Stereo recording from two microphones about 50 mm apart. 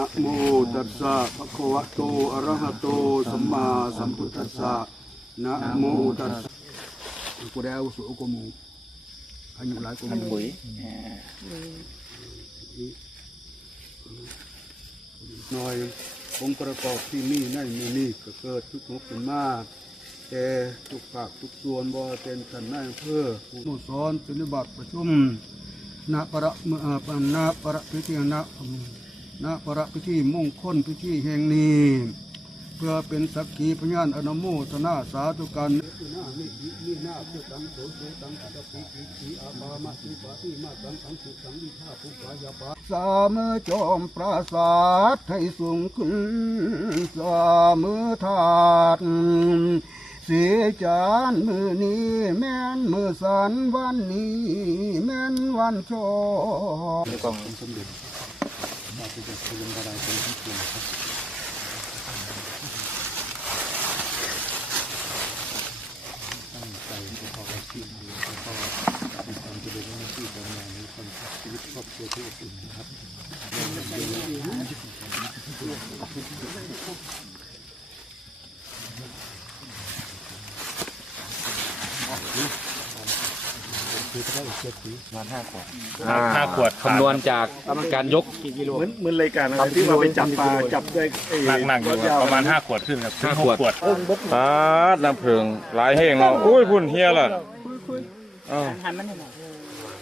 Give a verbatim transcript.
นะโมตัสสะภะคะวะโตอะระหะโตสัมมาสัมพุทธัสสะนะโมตัสสะกูได้อาวุโสกว่าหมู่อายุหลายกว่าหมู่หน่อยองค์ประกอบที่มีนั่นมีนี่ก็เกิดทุกข์ขึ้นมาแต่ทุกภาคทุกส่วนบ่เป็นท่านนายอำเภอผู้สอนปฏิบัติประชุมณประปันณประพิธีณณประพิธีมงคลพิธีแห่งนี้เพื่อเป็นสักขีพยานอนุโมทนาสาธุกันนี่หน้าเพื่อตั้งโสโสตั้งตะปีปีปีอาบามาตุปาติมาตั้งสังสุสังวิชาภูกายาปาสามจอมปราสาทให้สูงขึ้นสามถาดเสียจานมือนี้แม่นมือสันวันนี้แม่นวันโชคในกองสมเด็จมาเป็นจะเป็นอะไรเป็นที่เกี่ยวครับตั้งใจจะขอให้ชีวิตดีแล้วก็มีความเจริญในที่การงานมีความชีวิตครอบครัวที่อบอุ่นนะครับห้าขวดคำนวณจากการยกเหมือนเหมือนรายการอะไรที่มาไปจับปลาจับได้หนักๆอยู่ประมาณห้าขวดขึ้นครับห้าขวดปาดน้ำผึ้งหลายแห้งเนาะอุ้ยพุ่นเฮียล่ะ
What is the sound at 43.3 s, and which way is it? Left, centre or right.
Carnatic music, right.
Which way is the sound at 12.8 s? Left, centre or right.
Centre.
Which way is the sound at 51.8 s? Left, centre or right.
Right.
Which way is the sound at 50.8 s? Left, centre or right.
Centre.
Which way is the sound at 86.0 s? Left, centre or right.
Centre.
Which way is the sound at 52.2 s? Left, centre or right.
Centre.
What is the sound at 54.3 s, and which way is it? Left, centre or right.
Carnatic music, right.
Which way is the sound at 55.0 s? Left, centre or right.
Centre.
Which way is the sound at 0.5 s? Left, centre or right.
Centre.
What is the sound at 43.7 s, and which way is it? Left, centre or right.
Speech, centre.